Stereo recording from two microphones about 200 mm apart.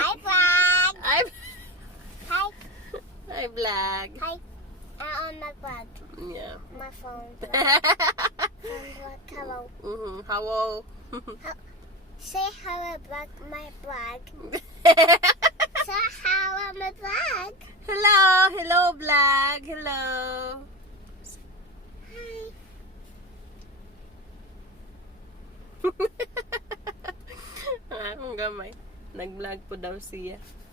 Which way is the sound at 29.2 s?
10° right (ahead or behind).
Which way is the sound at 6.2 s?
15° right (ahead or behind).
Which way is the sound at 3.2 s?
15° right (ahead or behind).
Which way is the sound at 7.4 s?
15° right (ahead or behind).